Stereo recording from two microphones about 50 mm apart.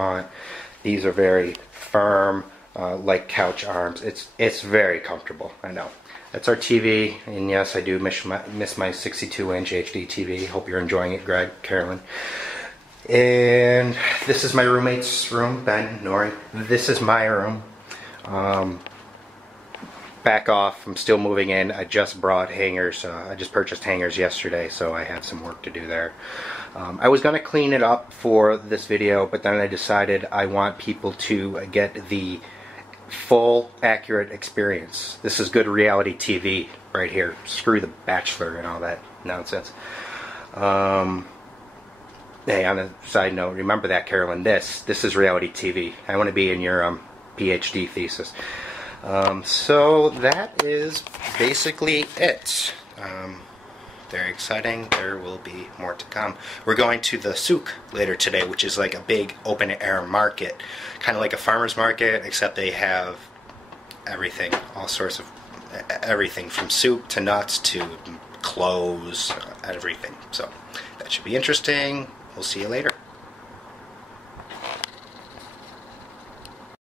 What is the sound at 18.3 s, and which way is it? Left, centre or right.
Speech, centre.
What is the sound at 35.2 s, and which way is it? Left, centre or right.
Speech, right.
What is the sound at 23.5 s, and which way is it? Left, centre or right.
Speech, centre.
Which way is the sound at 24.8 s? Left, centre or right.
Centre.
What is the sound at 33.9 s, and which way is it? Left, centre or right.
Speech, centre.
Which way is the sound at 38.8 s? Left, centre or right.
Centre.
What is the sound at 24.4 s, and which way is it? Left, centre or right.
Speech, right.